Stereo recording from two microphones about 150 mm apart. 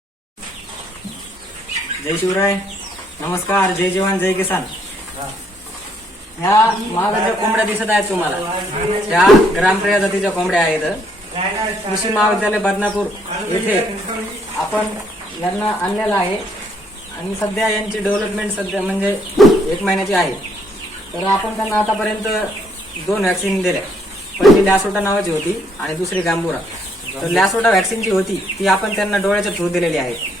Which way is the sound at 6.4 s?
20° left (ahead or behind).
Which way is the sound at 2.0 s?
20° left (ahead or behind).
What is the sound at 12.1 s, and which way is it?
Speech, 5° right (ahead or behind).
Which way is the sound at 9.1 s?
5° right (ahead or behind).